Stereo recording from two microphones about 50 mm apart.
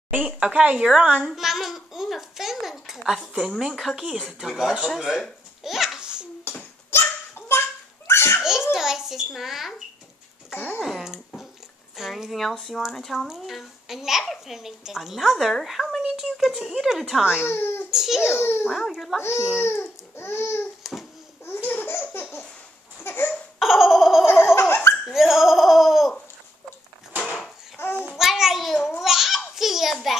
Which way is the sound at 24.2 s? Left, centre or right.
Left.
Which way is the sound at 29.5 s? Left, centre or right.
Centre.